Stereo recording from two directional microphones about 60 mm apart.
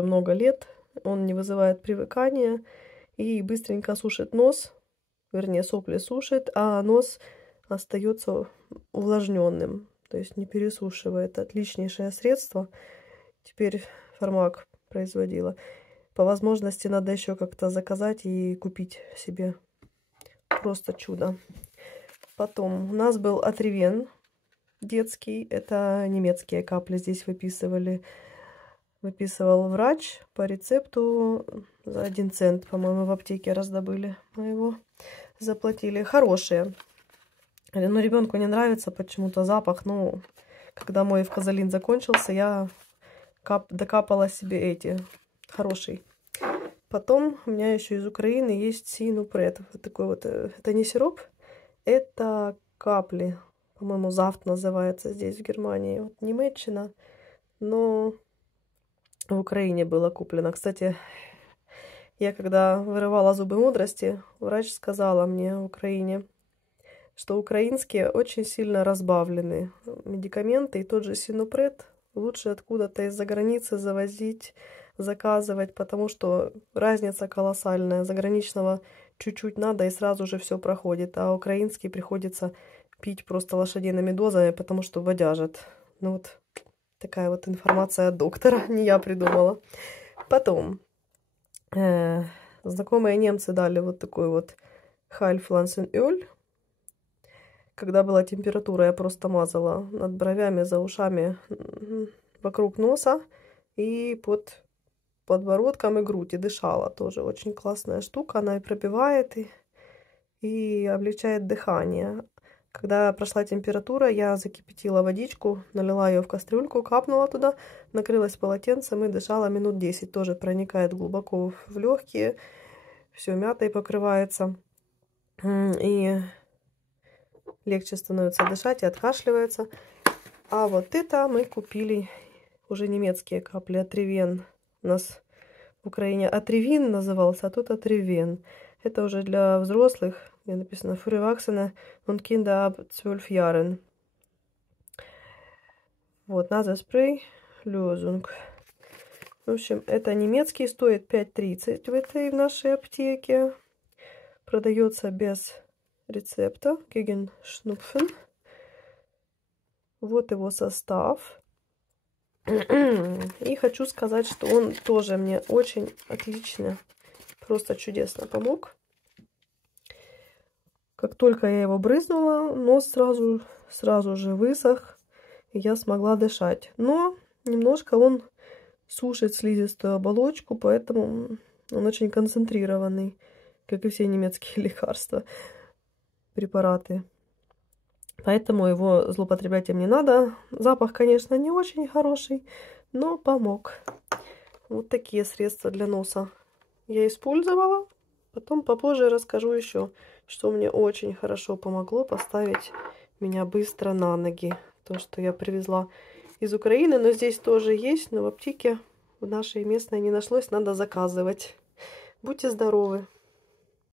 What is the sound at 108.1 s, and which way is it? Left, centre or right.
Speech, left.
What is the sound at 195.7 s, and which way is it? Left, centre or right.
Speech, centre.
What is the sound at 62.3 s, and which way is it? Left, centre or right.
Speech, left.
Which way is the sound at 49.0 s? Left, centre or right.
Left.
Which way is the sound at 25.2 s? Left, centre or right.
Left.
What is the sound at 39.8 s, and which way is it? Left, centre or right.
Speech, left.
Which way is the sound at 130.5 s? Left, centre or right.
Left.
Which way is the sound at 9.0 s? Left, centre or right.
Left.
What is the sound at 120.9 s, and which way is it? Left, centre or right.
Speech, left.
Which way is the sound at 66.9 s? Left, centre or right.
Left.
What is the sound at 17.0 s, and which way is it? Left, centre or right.
Speech, left.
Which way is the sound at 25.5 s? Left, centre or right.
Left.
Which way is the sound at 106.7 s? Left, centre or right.
Left.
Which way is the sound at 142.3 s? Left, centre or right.
Left.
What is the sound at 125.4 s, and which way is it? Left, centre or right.
A woman's voice, centre.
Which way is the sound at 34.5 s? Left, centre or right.
Left.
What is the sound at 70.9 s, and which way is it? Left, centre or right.
Speech, left.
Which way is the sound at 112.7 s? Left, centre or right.
Left.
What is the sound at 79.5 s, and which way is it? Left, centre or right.
Speech, centre.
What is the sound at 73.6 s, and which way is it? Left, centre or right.
Speech, left.